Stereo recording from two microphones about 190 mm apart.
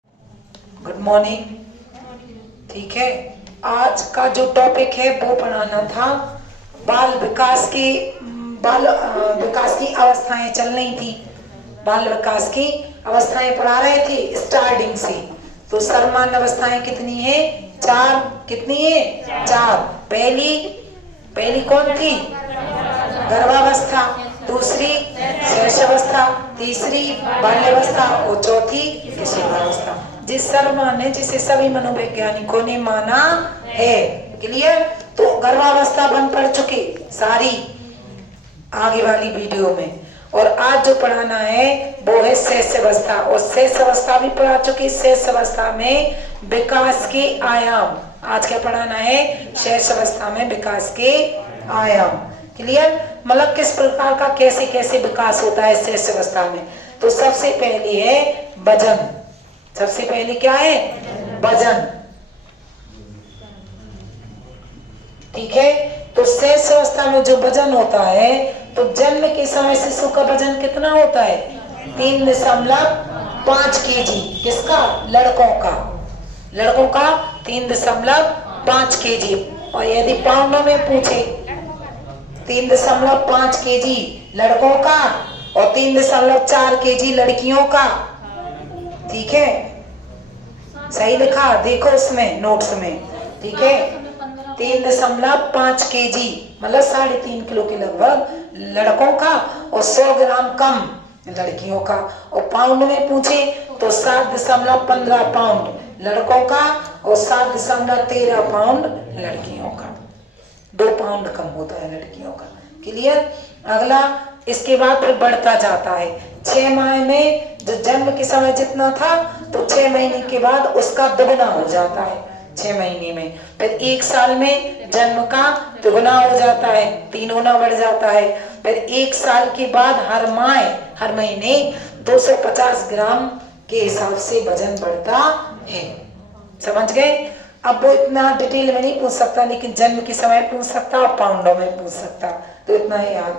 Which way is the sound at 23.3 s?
15° right (ahead or behind).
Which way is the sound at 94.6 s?
10° right (ahead or behind).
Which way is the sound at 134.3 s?
15° right (ahead or behind).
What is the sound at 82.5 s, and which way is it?
A woman's voice, 15° right (ahead or behind).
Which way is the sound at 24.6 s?
10° right (ahead or behind).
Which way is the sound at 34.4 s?
15° right (ahead or behind).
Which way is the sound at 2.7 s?
15° right (ahead or behind).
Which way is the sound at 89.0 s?
15° right (ahead or behind).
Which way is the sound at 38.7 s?
10° right (ahead or behind).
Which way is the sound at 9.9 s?
15° right (ahead or behind).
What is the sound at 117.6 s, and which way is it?
A woman's voice, 15° right (ahead or behind).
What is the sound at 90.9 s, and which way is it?
A woman's voice, 15° right (ahead or behind).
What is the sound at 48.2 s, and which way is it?
A woman's voice, 10° right (ahead or behind).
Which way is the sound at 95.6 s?
10° right (ahead or behind).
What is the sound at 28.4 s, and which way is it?
A woman's voice, 15° right (ahead or behind).